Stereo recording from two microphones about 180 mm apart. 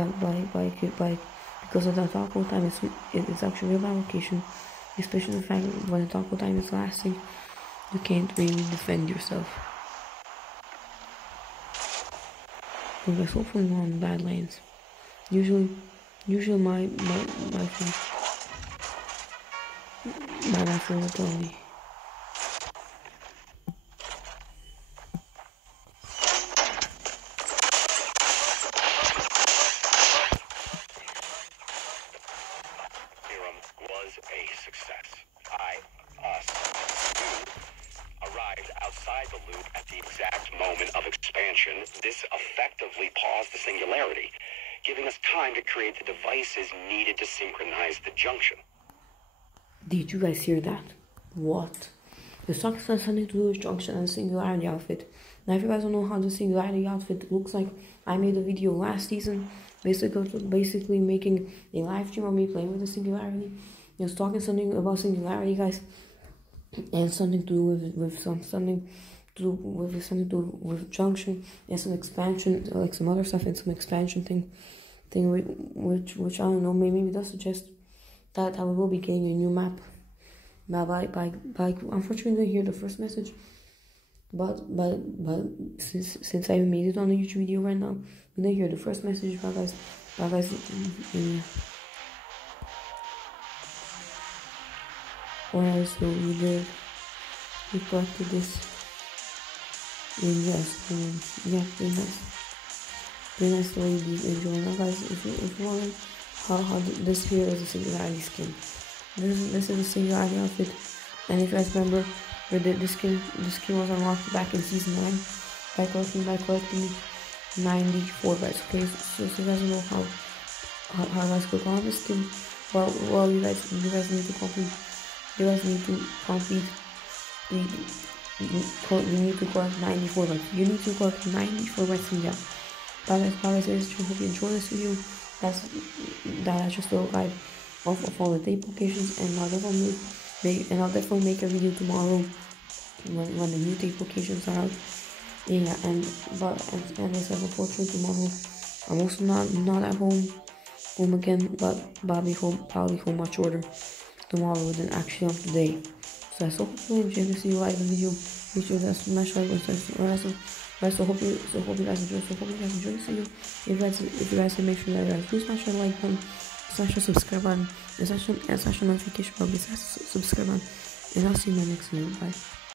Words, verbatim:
by by by because of that talk time is it's actually real allocation, especially the fact that when the talk time is lasting, you can't really defend yourself. But guys, hopefully we're on bad lanes. Usually, usually my my my thing, my master will tell me. This effectively paused the singularity, giving us time to create the devices needed to synchronize the junction. Did you guys hear that? What? The song has something to do with junction and singularity outfit. Now if you guys don't know how the singularity outfit looks like, I made a video last season basically basically making a live stream of me playing with the singularity. I was talking something about singularity, guys, and something to do with, with some something to do with something to do with junction and some expansion, like some other stuff and some expansion thing thing which which I don't know, maybe it does suggest that I will be getting a new map. Now by by by unfortunately I didn't hear the first message. But but but since since I made it on the YouTube video right now, we didn't hear the first message, but guys but guys mm, Alright, so we did we collected this. And yes, um, yeah, pretty nice. Pretty nice the way you enjoy. Now guys, if you if you want how how this here is a singularity skin. This this is a singularity outfit, and if you guys remember, where the, the skin the skin was unlocked back in season nine by collecting by collecting ninety-four guys. Okay, so, so you guys know how how, how guys click on this skin. Well well you guys you guys need to complete you guys need to complete the you need to collect ninety-four rights. You need to collect ninety-four rights in the Bye guys, bye guys, I hope you enjoyed this video. That's that's just a little guide of, of all the tape locations, and I'll definitely make and I'll definitely make a video tomorrow when, when the new tape locations are out. Yeah, and but and, and as I said, unfortunately tomorrow I'm also not not at home home again, but I'll be home probably home much shorter tomorrow than actually on today. So I so hope you enjoyed this video, like the video, make sure that smash like and subscribe. Guys, so hope you so hope you guys enjoy so hope you guys enjoy this video. If you guys if you guys can make sure that you guys do smash that like button, smash the subscribe button, and smash the notification bell, besides subscribe button, and I'll see you in my next video. Bye.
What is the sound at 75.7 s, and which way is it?
Speech, 5° left (ahead or behind).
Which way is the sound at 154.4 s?
Centre (ahead or behind).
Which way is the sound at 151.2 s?
Centre (ahead or behind).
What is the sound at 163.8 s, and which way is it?
Speech, 35° right (ahead or behind).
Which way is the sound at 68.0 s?
10° right (ahead or behind).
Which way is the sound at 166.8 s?
55° right (ahead or behind).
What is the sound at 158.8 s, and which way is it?
Speech, 40° right (ahead or behind).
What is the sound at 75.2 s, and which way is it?
Speech, 15° right (ahead or behind).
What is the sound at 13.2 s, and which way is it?
Speech, 10° left (ahead or behind).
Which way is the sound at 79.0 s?
20° right (ahead or behind).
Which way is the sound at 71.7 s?
15° right (ahead or behind).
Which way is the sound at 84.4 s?
25° right (ahead or behind).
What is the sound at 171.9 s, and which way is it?
Speech, 20° right (ahead or behind).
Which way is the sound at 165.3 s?
20° right (ahead or behind).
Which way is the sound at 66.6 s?
20° right (ahead or behind).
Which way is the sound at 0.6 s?
10° left (ahead or behind).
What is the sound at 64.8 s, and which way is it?
Speech, 10° left (ahead or behind).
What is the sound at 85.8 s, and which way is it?
Speech, 10° right (ahead or behind).